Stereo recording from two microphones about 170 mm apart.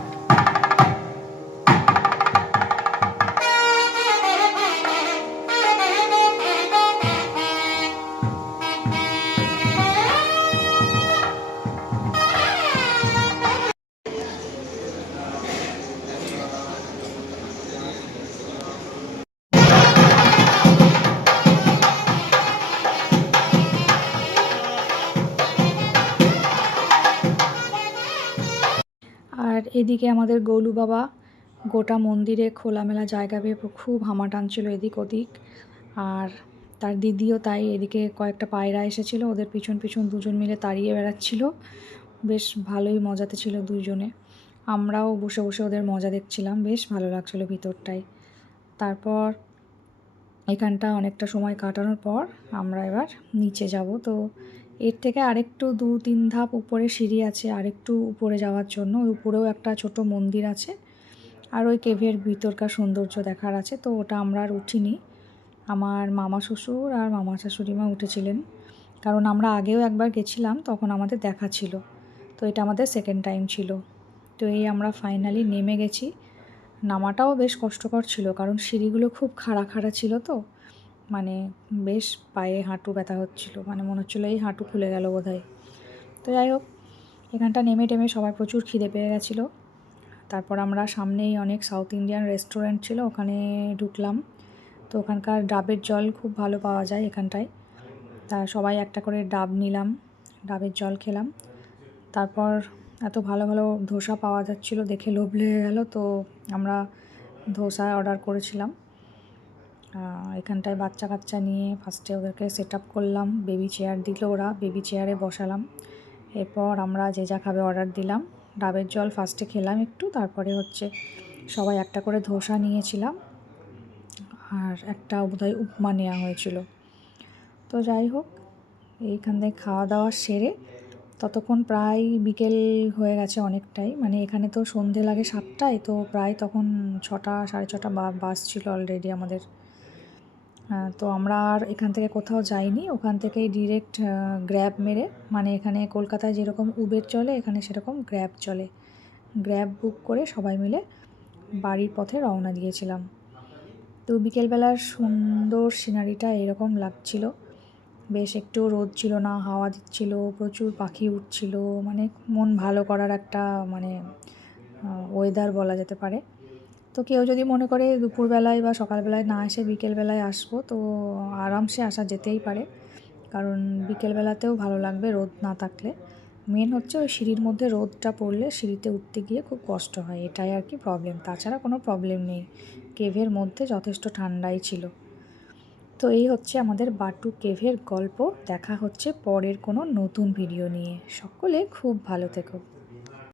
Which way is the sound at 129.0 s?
15° left (ahead or behind).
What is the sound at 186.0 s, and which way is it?
A woman's voice, 15° left (ahead or behind).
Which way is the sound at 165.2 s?
20° left (ahead or behind).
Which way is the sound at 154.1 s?
20° left (ahead or behind).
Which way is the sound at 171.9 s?
15° left (ahead or behind).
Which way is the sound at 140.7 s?
15° left (ahead or behind).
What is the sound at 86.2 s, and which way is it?
Speech, 10° left (ahead or behind).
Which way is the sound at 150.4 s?
15° left (ahead or behind).